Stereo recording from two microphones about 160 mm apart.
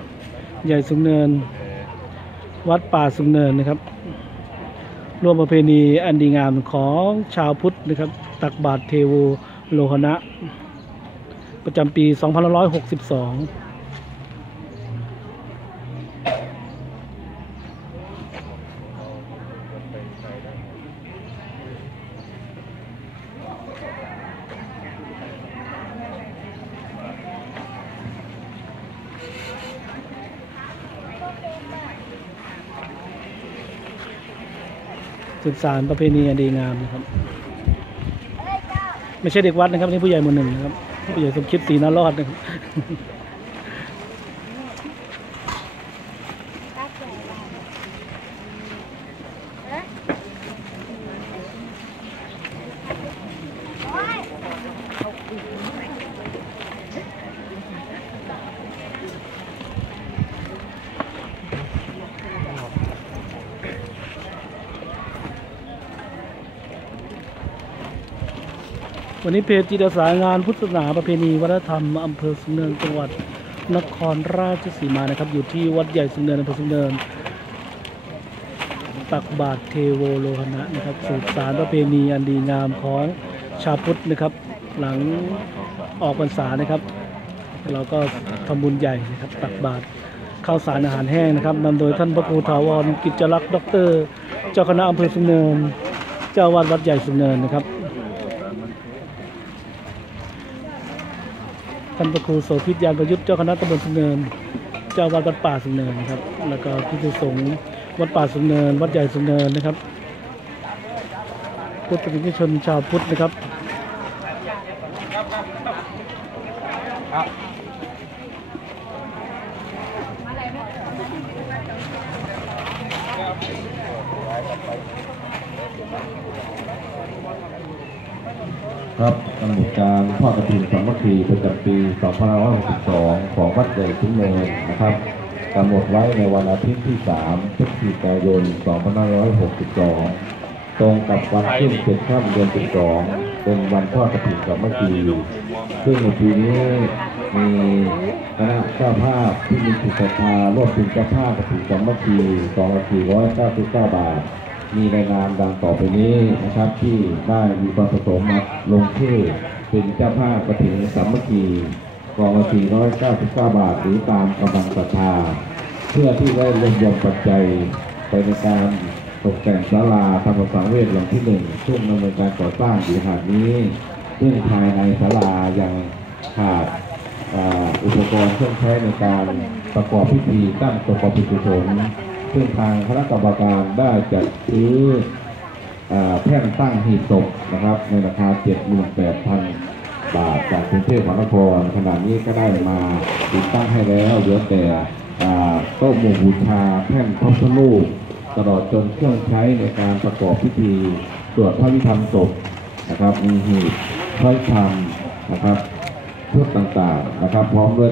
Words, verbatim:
ใหญ่สูงเนินวัดป่าสูงเนินนะครับร่วมประเพณีอันดีงามของชาวพุทธนะครับตักบาตรเทโวโลหณะประจำปีสองพันห้าร้อยหกสิบสองสืบสานประเพณีอันดีงามนะครับไม่ใช่เด็กวัดนะครับนี่ผู้ใหญ่หมู่หนึ่งนะครับผู้ใหญ่สมคิดศรีนารอดนะครับวันนี้เพจจิตอาสางานพุทธศาสนาประเพณีวัฒนธรรมอำเภอสูงเนินจังหวัดนครราชสีมานะครับอยู่ที่วัดใหญ่สูงเนินอำเภอสูงเนินตักบาตรเทโวโลหณะนะครับสืบสานประเพณีอันดีงามของชาวพุทธนะครับหลังออกพรรษานะครับเราก็ทำบุญใหญ่นะครับตักบาตรข้าวสารอาหารแห้งนะครับนำโดยท่านพระครูถาวรกิจลักษณ์ด็อกเตอร์เจ้าคณะอำเภอสูงเนินเจ้าวาดวัดใหญ่สูงเนินนะครับท่านพระครูโสภิตยานประยุทธ์เจ้าคณะตำบลสูงเนินเจ้าวัดวัดป่าสูงเนินครับแล้วก็พิธีสงฆ์วัดป่าสูงเนินวัดใหญ่สูงเนินนะครับพุทธศาสนิกชนชาวพุทธนะครับครับกำหนดการทอดกฐินสามัคคีประจำปีสองพันห้าร้อยหกสิบสองของวัดใหญ่สูงเนินนะครับกำหนดไว้ในวันอาทิตย์ที่สามพฤศจิกายนสองพันห้าร้อยหกสิบสองตรงกับวันขึ้นเจ็ดค่ำเดือนสิบสองเป็นวันทอดกฐินสามัคคีซึ่งในปีนี้มีคณะเจ้าภาพที่มีจิตศรัทธาร่วมเป็นเจ้าภาพกฐินสามัคคีสองพันสี่ร้อยเก้าสิบเก้าบาทมีรายงานดังต่อไปนี้นะครับที่ได้มีความประสงค์มาลงชื่อเป็นเจ้าภาพกฐินสามัคคีกองละสี่ร้อยเก้าสิบเก้าบาทหรือตามกำลังศรัทธาเพื่อที่ได้รวบรวมปัจจัยไปในการตกแต่งศาลาธรรมสังเวชหลังที่หนึ่งช่วงดำเนินการก่อสร้างอยู่หาดนี้ซึ่งภายในศาลายังขาดอุปกรณ์เครื่องใช้ในการประกอบพิธีตั้งตัวประพิธีสงฆ์ซึ่งทางคณะกรรมการได้จัดซื้อแท่นตั้งหีบศพนะครับในราคา เจ็ดหมื่นแปดพัน บาทจากกรุงเทพมหานครขณะนี้ก็ได้มาติดตั้งให้แล้วเหลือแต่โต๊ะหมู่บูชาแท่นพระพุทธรูปตลอดจนเครื่องใช้ในการประกอบพิธีสวดพระวิธรรมศพนะครับมีหีบถ้อยคำนะครับชุดต่างๆนะครับพร้อมด้วย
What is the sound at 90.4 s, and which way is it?
Speech, centre (ahead or behind).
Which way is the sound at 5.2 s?
10° left (ahead or behind).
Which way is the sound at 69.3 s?
Centre (ahead or behind).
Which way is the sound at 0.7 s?
Centre (ahead or behind).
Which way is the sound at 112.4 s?
15° left (ahead or behind).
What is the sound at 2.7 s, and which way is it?
Speech, 5° left (ahead or behind).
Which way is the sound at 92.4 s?
5° left (ahead or behind).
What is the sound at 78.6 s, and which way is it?
Bird, centre (ahead or behind).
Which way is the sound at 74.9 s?
10° right (ahead or behind).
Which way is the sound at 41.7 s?
5° left (ahead or behind).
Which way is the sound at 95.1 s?
10° right (ahead or behind).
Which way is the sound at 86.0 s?
Centre (ahead or behind).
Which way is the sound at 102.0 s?
5° right (ahead or behind).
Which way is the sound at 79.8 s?
Centre (ahead or behind).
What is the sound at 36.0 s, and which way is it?
Speech, 5° left (ahead or behind).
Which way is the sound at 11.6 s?
5° left (ahead or behind).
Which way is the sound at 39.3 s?
5° left (ahead or behind).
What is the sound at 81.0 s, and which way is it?
Speech, 5° right (ahead or behind).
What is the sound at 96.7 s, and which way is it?
Speech, centre (ahead or behind).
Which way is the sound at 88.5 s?
5° left (ahead or behind).